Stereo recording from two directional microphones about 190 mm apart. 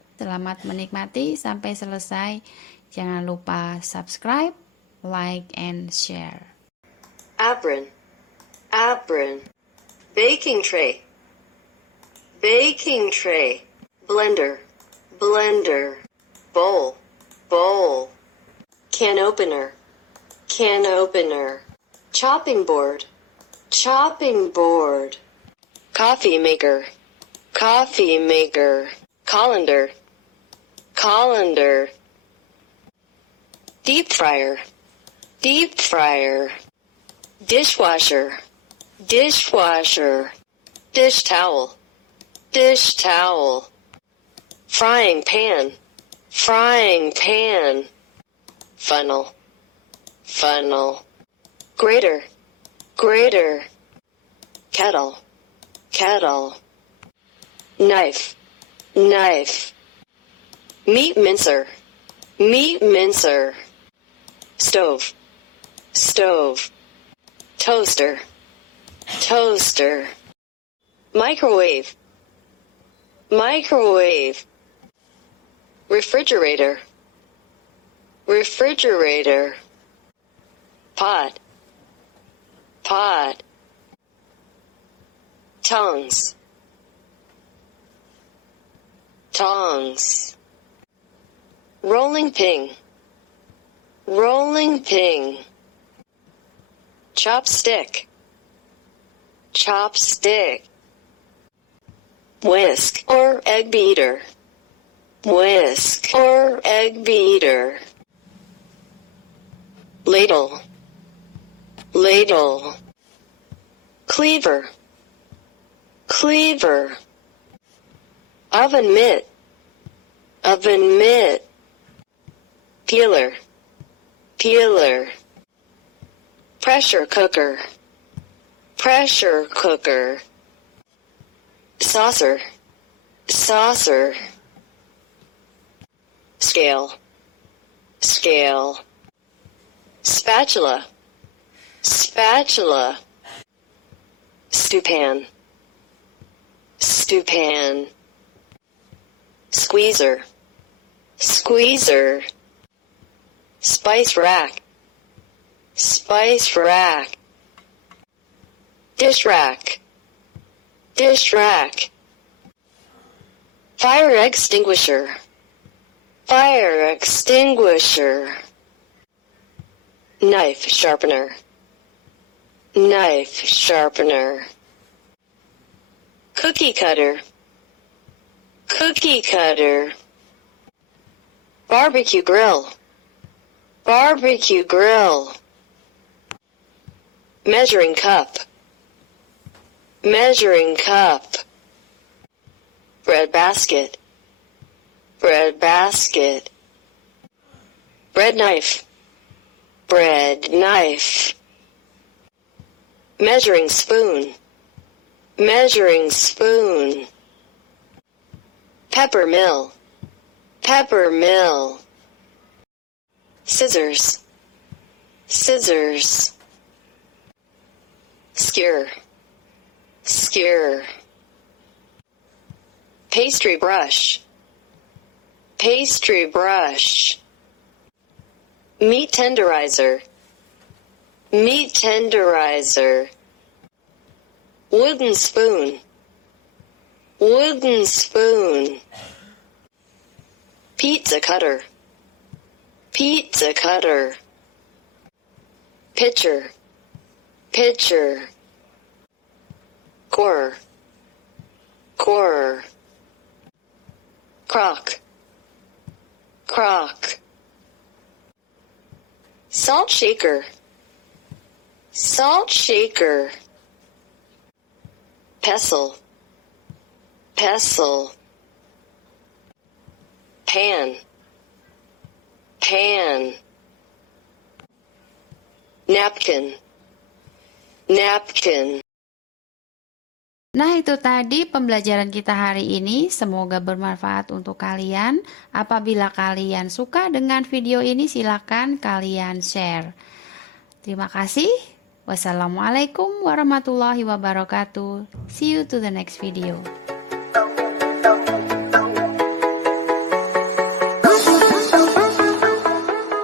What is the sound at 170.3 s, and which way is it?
Speech, 70° left (ahead or behind).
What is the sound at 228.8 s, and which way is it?
A woman's voice, 70° left (ahead or behind).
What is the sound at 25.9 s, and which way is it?
A woman's voice, 70° left (ahead or behind).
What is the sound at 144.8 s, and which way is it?
Speech, 70° left (ahead or behind).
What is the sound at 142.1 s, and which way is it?
Speech, 70° left (ahead or behind).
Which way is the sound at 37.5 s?
60° left (ahead or behind).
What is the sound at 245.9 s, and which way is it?
A woman's voice, 70° left (ahead or behind).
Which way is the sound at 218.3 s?
65° left (ahead or behind).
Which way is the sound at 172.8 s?
70° left (ahead or behind).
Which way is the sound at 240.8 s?
70° left (ahead or behind).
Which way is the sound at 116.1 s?
70° left (ahead or behind).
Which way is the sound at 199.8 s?
65° left (ahead or behind).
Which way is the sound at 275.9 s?
70° left (ahead or behind).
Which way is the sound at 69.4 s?
65° left (ahead or behind).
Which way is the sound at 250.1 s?
70° left (ahead or behind).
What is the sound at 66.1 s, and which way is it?
Speech, 65° left (ahead or behind).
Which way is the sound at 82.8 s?
65° left (ahead or behind).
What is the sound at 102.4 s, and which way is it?
A woman's voice, 75° left (ahead or behind).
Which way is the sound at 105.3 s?
70° left (ahead or behind).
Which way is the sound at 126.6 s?
70° left (ahead or behind).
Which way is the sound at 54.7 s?
65° left (ahead or behind).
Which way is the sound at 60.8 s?
70° left (ahead or behind).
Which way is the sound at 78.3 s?
65° left (ahead or behind).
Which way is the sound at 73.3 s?
65° left (ahead or behind).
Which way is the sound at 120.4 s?
70° left (ahead or behind).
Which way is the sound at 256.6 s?
70° left (ahead or behind).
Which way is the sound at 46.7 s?
65° left (ahead or behind).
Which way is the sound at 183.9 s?
70° left (ahead or behind).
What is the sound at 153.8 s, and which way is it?
Speech, 70° left (ahead or behind).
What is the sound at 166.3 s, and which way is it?
Speech, 70° left (ahead or behind).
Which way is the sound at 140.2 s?
70° left (ahead or behind).